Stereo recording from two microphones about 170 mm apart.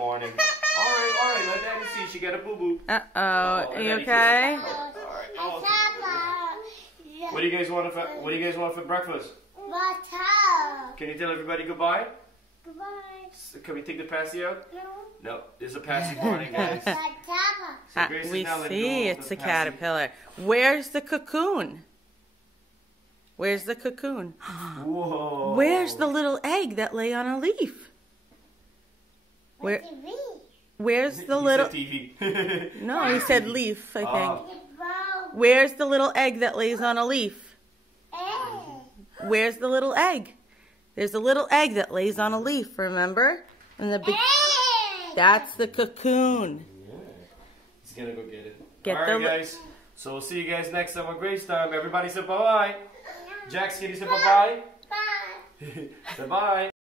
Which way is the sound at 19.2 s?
Centre (ahead or behind).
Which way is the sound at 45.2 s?
30° left (ahead or behind).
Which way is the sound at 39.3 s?
5° right (ahead or behind).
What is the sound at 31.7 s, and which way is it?
A woman's voice, 15° right (ahead or behind).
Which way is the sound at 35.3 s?
5° right (ahead or behind).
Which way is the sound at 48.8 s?
10° left (ahead or behind).